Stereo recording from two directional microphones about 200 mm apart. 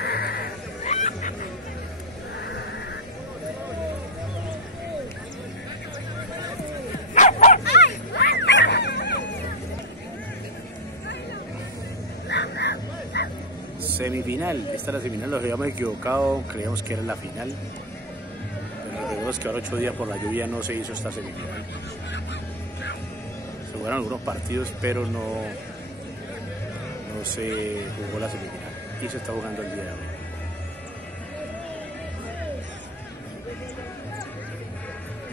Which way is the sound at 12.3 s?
60° left (ahead or behind).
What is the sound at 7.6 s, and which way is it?
Dog, 55° left (ahead or behind).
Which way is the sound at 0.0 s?
50° left (ahead or behind).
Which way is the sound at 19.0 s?
5° right (ahead or behind).